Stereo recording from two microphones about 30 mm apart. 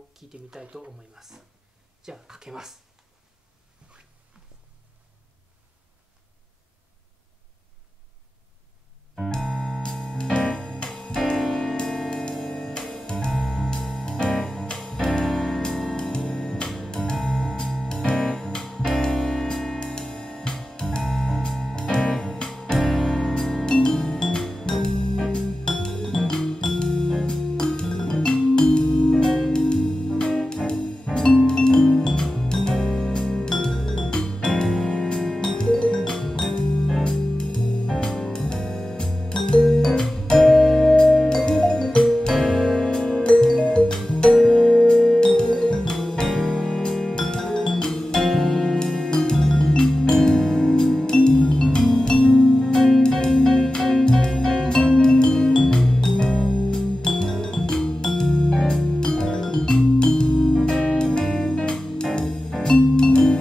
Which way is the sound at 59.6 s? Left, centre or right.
Left.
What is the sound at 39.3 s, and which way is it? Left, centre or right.
Music, centre.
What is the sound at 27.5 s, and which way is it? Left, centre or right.
Music, left.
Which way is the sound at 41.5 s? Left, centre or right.
Centre.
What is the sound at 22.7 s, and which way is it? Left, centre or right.
Music, centre.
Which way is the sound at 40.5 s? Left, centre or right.
Centre.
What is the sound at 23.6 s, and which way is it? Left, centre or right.
Music, centre.